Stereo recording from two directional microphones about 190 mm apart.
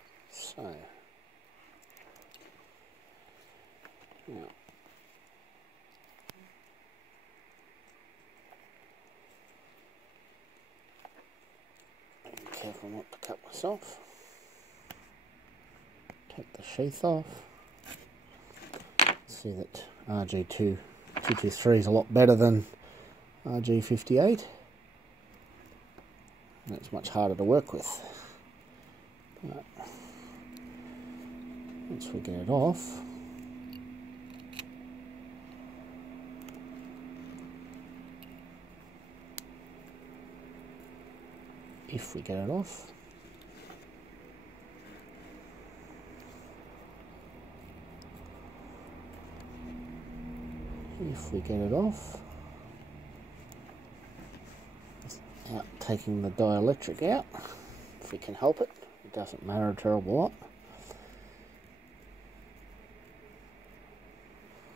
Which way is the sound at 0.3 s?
15° right (ahead or behind).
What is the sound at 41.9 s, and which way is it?
Speech, 15° right (ahead or behind).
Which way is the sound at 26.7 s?
20° right (ahead or behind).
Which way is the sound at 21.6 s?
15° right (ahead or behind).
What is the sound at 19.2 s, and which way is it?
Speech, 15° right (ahead or behind).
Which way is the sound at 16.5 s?
20° right (ahead or behind).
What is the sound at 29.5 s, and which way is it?
Dog, 15° right (ahead or behind).